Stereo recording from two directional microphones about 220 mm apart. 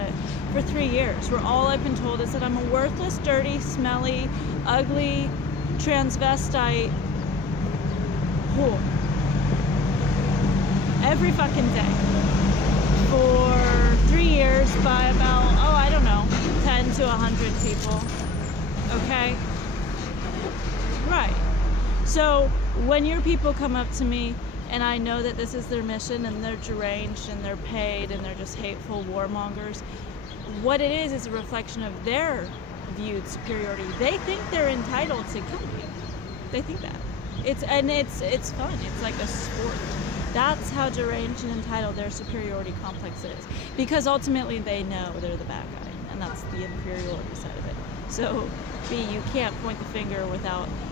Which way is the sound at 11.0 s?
25° left (ahead or behind).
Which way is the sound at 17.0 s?
25° left (ahead or behind).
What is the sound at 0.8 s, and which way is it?
Speech, 25° left (ahead or behind).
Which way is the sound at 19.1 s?
25° left (ahead or behind).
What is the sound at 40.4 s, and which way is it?
Speech, 25° left (ahead or behind).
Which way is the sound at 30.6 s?
25° left (ahead or behind).